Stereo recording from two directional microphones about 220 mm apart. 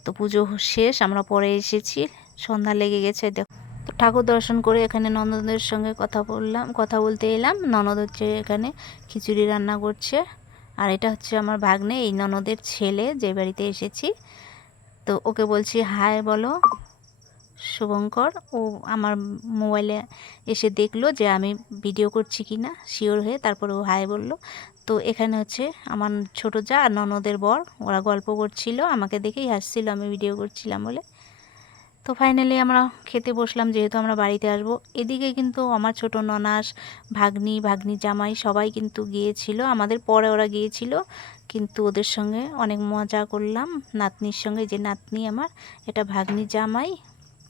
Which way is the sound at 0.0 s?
25° left (ahead or behind).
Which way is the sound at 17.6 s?
20° left (ahead or behind).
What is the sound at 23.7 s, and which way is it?
Speech, 25° left (ahead or behind).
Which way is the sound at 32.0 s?
25° left (ahead or behind).